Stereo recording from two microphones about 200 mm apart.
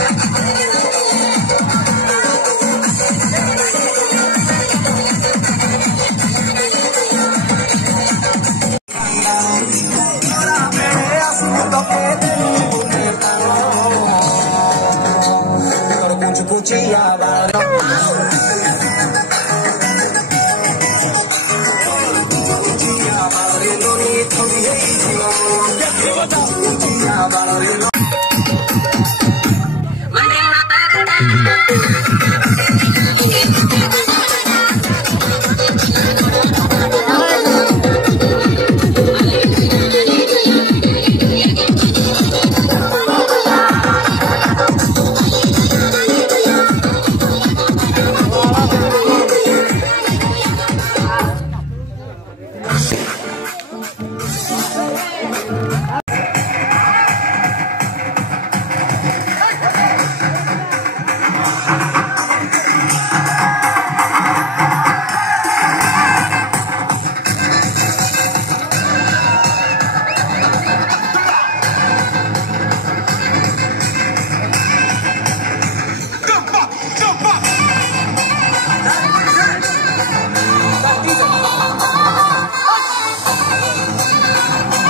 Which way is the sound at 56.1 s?
40° right (ahead or behind).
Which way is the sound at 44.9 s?
20° right (ahead or behind).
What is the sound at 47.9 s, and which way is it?
Music, 45° right (ahead or behind).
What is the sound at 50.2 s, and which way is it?
Music, 30° right (ahead or behind).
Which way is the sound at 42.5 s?
15° left (ahead or behind).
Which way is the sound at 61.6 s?
10° right (ahead or behind).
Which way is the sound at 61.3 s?
30° right (ahead or behind).